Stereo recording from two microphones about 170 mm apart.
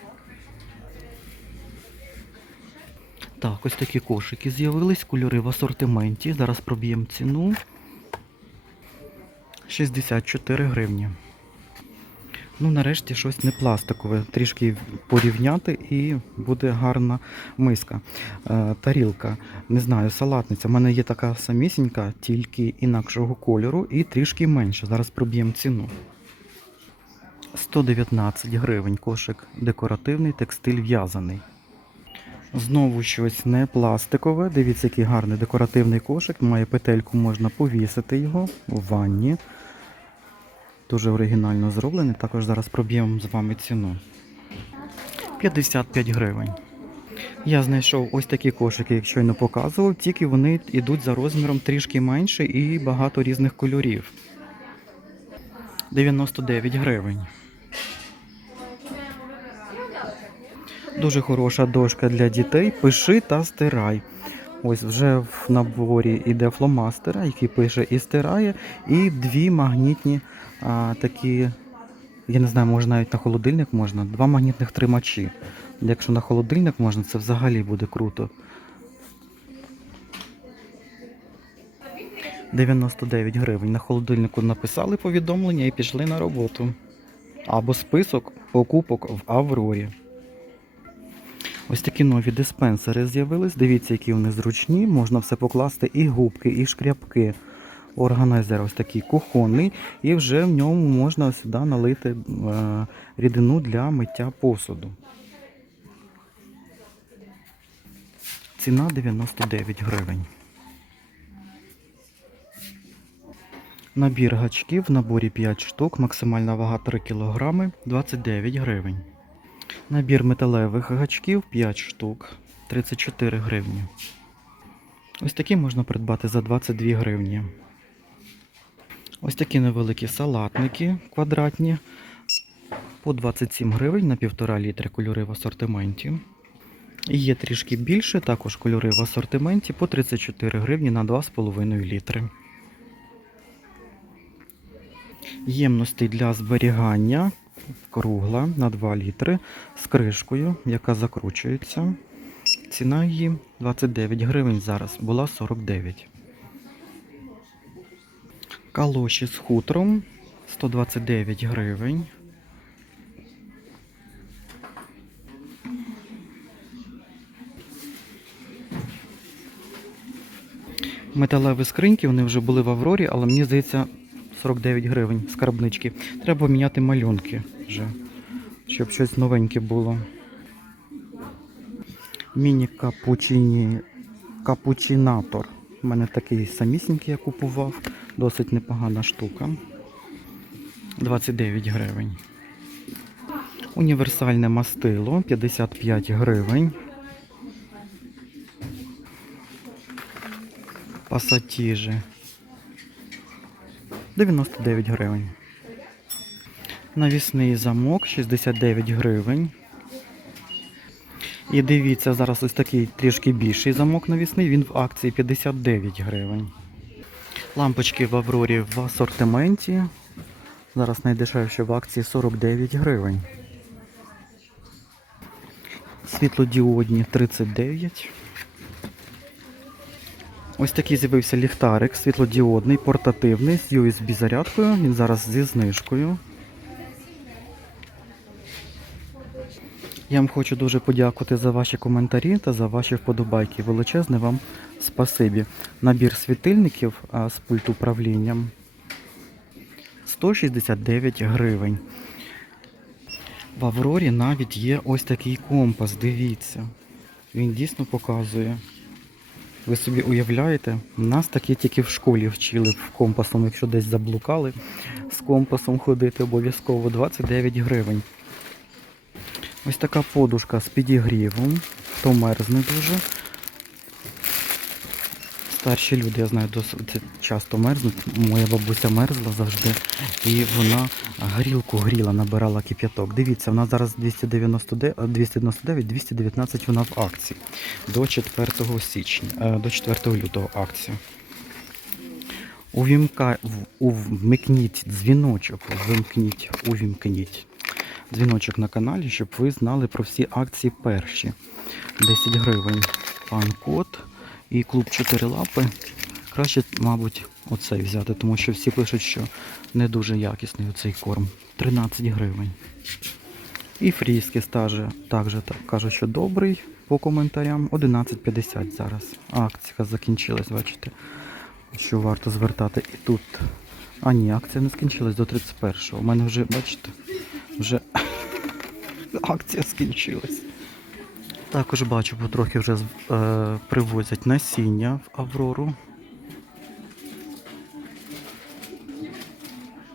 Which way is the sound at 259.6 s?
5° right (ahead or behind).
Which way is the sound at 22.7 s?
10° right (ahead or behind).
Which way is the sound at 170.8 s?
5° right (ahead or behind).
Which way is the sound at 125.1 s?
5° right (ahead or behind).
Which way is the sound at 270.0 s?
10° right (ahead or behind).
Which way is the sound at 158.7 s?
5° right (ahead or behind).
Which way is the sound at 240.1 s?
5° right (ahead or behind).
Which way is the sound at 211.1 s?
5° right (ahead or behind).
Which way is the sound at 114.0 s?
10° right (ahead or behind).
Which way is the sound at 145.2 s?
Centre (ahead or behind).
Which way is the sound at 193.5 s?
Centre (ahead or behind).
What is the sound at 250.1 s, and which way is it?
Speech, 10° right (ahead or behind).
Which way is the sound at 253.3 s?
5° right (ahead or behind).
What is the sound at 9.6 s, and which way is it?
Speech, centre (ahead or behind).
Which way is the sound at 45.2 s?
Centre (ahead or behind).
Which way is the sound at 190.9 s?
5° right (ahead or behind).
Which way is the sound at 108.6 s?
10° right (ahead or behind).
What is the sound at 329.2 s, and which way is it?
Speech, 5° right (ahead or behind).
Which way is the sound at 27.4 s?
10° right (ahead or behind).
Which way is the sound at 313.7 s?
5° right (ahead or behind).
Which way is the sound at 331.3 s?
5° right (ahead or behind).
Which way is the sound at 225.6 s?
10° right (ahead or behind).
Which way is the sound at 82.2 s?
10° right (ahead or behind).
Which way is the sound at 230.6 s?
5° right (ahead or behind).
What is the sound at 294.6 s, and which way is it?
Speech, 10° right (ahead or behind).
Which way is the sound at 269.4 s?
5° right (ahead or behind).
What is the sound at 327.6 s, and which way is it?
Music, 5° right (ahead or behind).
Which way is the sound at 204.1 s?
15° right (ahead or behind).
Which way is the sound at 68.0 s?
10° right (ahead or behind).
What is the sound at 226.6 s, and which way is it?
Speech, 10° right (ahead or behind).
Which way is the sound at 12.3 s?
5° right (ahead or behind).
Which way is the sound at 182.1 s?
10° right (ahead or behind).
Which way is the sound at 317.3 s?
10° right (ahead or behind).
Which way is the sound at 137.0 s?
5° right (ahead or behind).